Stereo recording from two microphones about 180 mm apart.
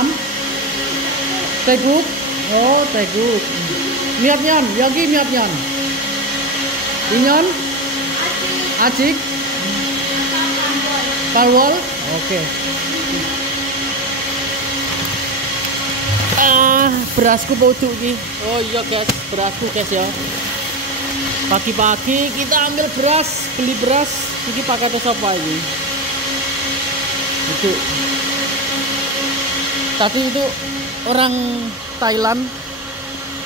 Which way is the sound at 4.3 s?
45° right (ahead or behind).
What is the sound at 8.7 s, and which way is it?
Speech, 55° right (ahead or behind).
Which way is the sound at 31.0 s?
35° right (ahead or behind).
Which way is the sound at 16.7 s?
50° right (ahead or behind).